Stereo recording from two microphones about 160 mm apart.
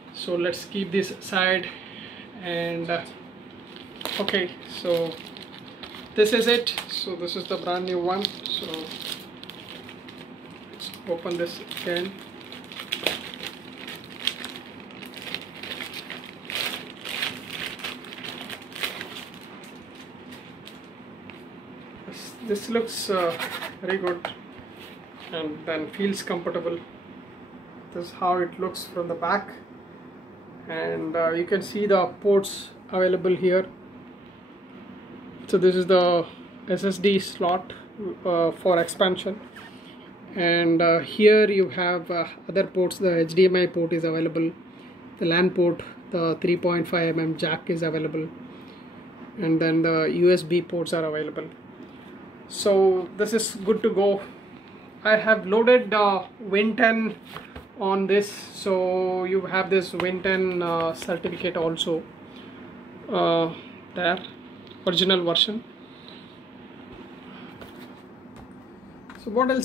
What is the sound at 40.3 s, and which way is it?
Speech, 60° left (ahead or behind).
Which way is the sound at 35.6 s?
50° left (ahead or behind).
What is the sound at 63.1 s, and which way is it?
Speech, 35° left (ahead or behind).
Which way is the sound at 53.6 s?
30° left (ahead or behind).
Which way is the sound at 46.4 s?
65° left (ahead or behind).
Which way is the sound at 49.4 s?
65° left (ahead or behind).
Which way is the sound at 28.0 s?
20° left (ahead or behind).